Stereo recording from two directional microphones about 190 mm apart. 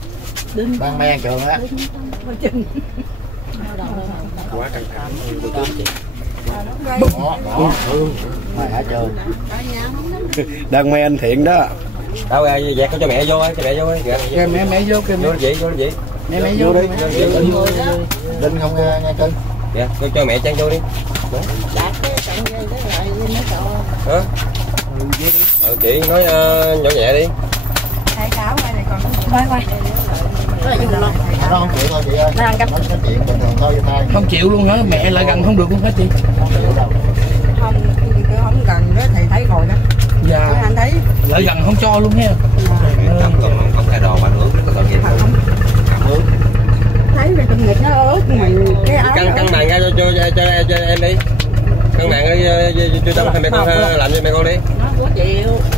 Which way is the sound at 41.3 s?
45° right (ahead or behind).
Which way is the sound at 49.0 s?
45° right (ahead or behind).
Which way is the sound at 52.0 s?
35° right (ahead or behind).